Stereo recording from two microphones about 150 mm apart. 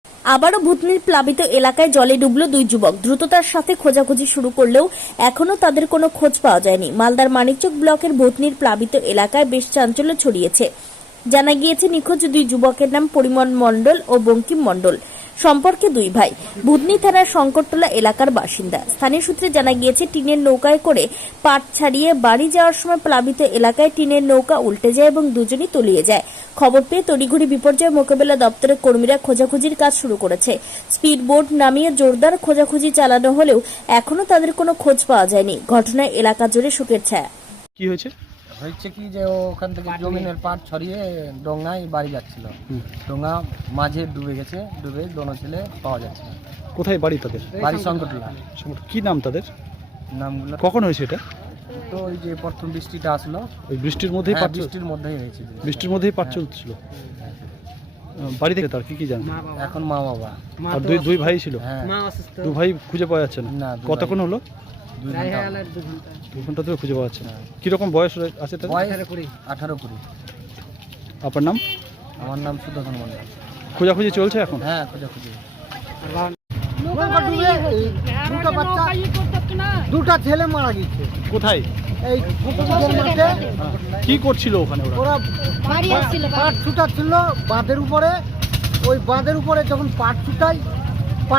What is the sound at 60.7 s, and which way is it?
Speech, 15° left (ahead or behind).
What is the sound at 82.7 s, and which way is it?
Speech, 30° right (ahead or behind).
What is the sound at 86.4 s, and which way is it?
Speech, 30° right (ahead or behind).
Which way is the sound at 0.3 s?
15° left (ahead or behind).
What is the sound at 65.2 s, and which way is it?
Speech, 90° left.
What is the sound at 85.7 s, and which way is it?
Speech, 45° right (ahead or behind).